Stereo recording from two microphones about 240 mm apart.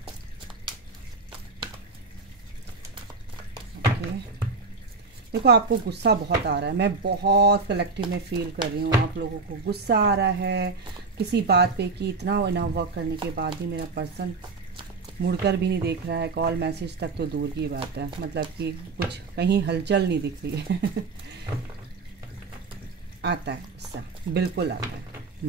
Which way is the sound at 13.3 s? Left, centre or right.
Right.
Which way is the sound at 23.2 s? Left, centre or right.
Right.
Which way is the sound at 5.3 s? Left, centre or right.
Right.